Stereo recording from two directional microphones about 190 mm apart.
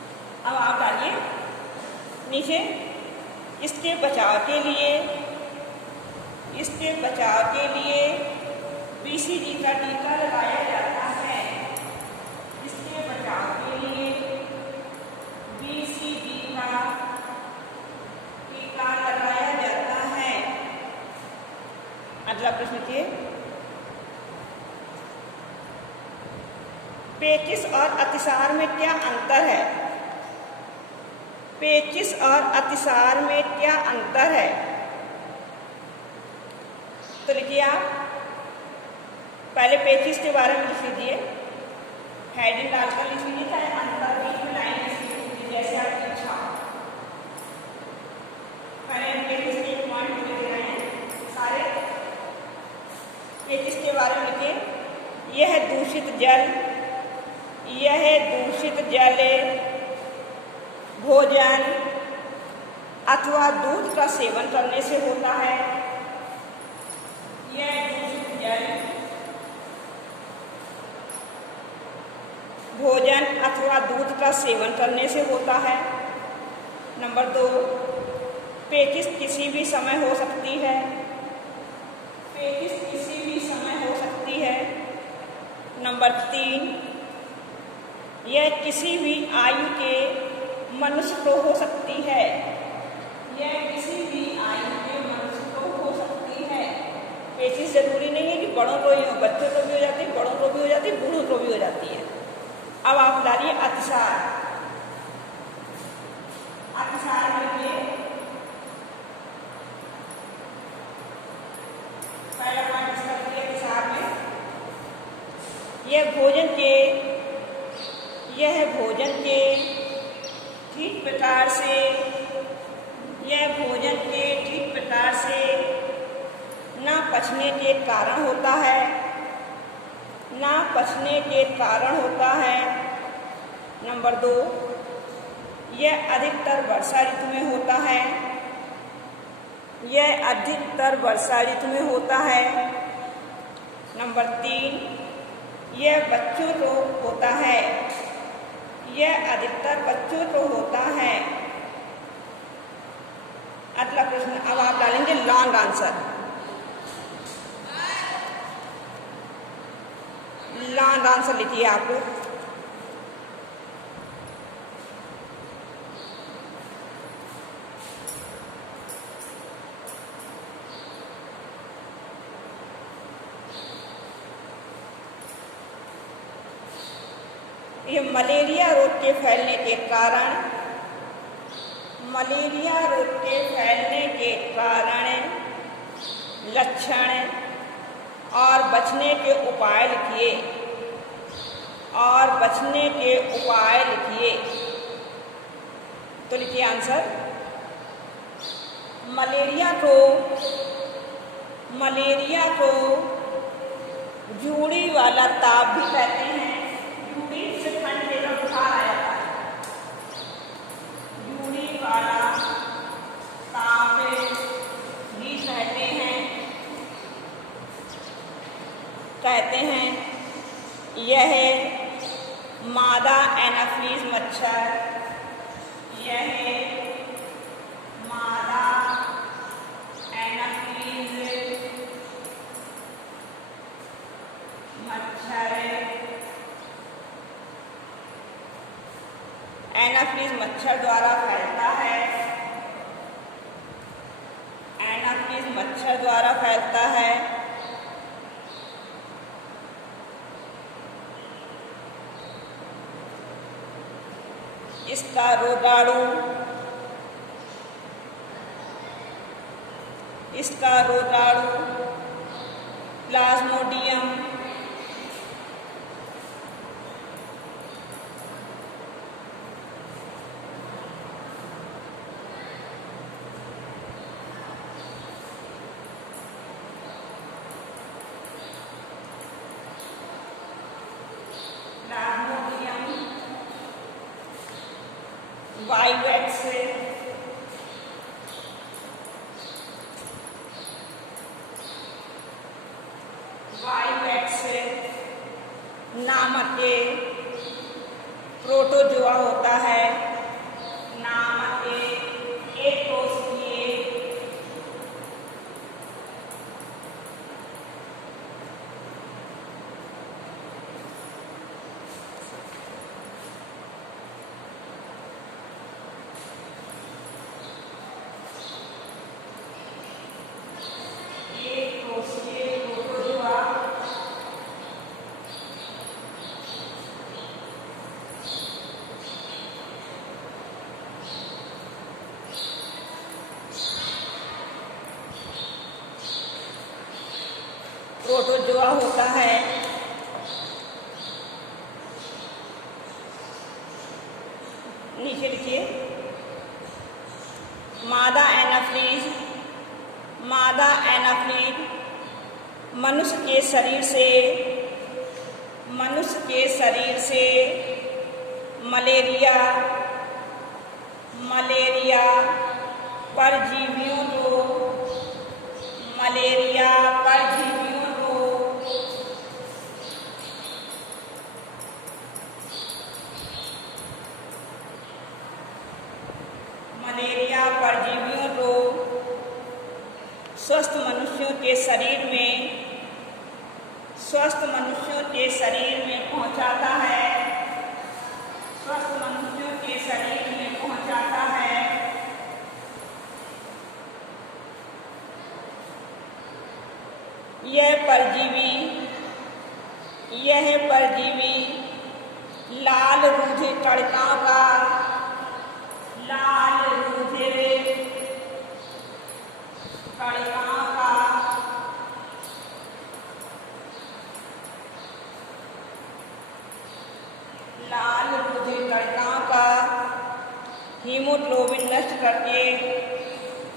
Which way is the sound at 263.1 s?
30° left (ahead or behind).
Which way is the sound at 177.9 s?
30° left (ahead or behind).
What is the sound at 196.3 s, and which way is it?
Speech, 30° left (ahead or behind).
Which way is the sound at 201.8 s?
30° left (ahead or behind).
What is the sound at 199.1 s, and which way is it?
A woman's voice, 20° left (ahead or behind).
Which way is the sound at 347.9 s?
25° left (ahead or behind).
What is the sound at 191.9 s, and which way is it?
Speech, 35° left (ahead or behind).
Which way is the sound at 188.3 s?
35° left (ahead or behind).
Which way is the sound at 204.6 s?
25° left (ahead or behind).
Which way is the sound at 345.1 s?
25° left (ahead or behind).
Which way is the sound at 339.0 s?
25° left (ahead or behind).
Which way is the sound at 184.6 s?
30° left (ahead or behind).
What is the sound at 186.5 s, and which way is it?
A woman's voice, 30° left (ahead or behind).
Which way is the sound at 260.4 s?
35° left (ahead or behind).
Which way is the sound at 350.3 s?
25° left (ahead or behind).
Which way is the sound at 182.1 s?
20° left (ahead or behind).